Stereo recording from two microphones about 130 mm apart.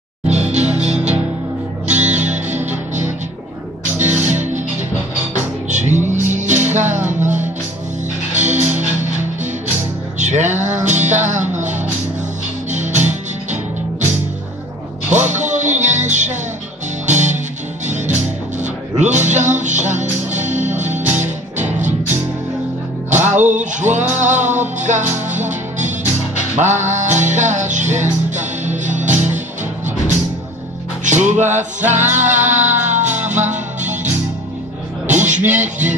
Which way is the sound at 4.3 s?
65° right (ahead or behind).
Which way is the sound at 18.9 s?
65° right (ahead or behind).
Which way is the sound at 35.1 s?
70° right (ahead or behind).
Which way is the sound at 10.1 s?
65° right (ahead or behind).